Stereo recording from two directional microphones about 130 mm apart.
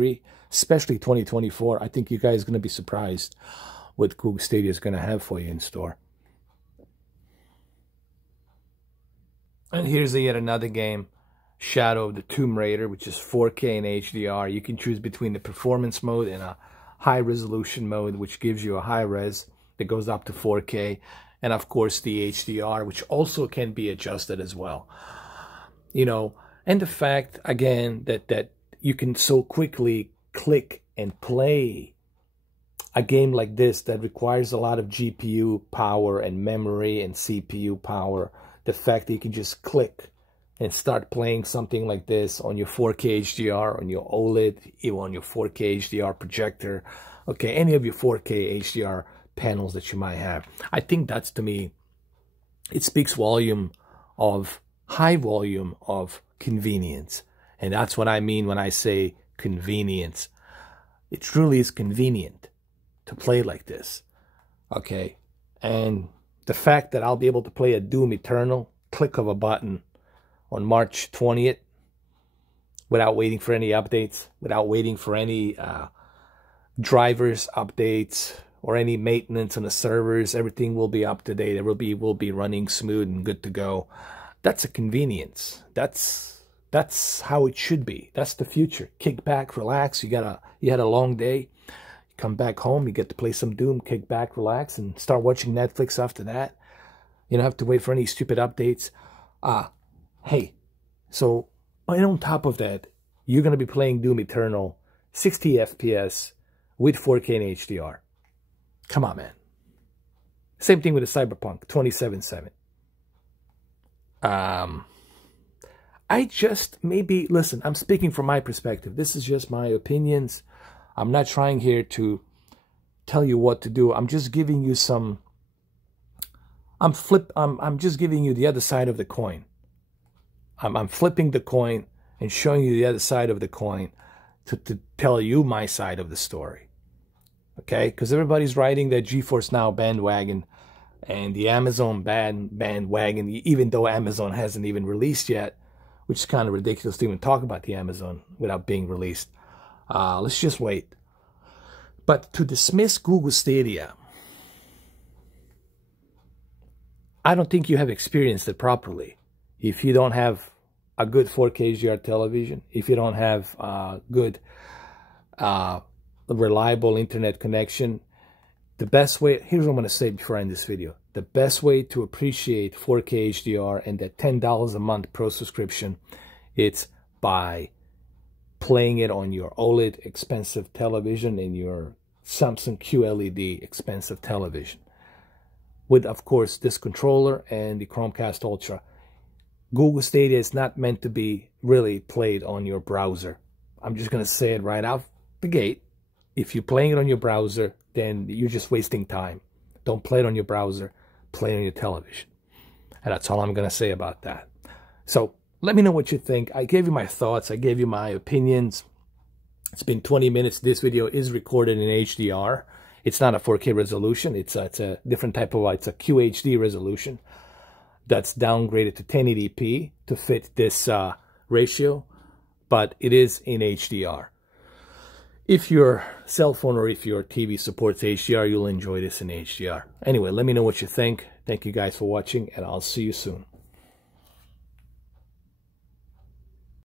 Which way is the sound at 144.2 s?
5° right (ahead or behind).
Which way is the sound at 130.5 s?
Centre (ahead or behind).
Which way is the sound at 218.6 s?
25° left (ahead or behind).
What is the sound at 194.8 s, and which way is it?
Speech, 15° left (ahead or behind).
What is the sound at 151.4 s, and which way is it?
Speech, 40° right (ahead or behind).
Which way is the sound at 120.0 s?
30° left (ahead or behind).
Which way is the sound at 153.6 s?
5° right (ahead or behind).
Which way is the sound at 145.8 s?
25° right (ahead or behind).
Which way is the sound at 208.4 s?
20° right (ahead or behind).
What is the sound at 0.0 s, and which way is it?
Speech, 40° right (ahead or behind).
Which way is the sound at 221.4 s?
35° left (ahead or behind).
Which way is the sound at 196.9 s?
35° left (ahead or behind).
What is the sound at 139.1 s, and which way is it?
Speech, 30° right (ahead or behind).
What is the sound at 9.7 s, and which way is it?
Speech, 25° right (ahead or behind).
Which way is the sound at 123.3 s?
20° right (ahead or behind).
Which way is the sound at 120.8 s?
25° right (ahead or behind).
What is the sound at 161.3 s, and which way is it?
Speech, 35° left (ahead or behind).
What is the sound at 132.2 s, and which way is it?
Speech, 10° right (ahead or behind).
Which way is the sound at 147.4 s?
15° left (ahead or behind).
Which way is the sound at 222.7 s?
15° left (ahead or behind).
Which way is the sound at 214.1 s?
35° left (ahead or behind).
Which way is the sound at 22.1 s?
20° right (ahead or behind).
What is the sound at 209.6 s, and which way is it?
Speech, 40° left (ahead or behind).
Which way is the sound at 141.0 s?
60° right (ahead or behind).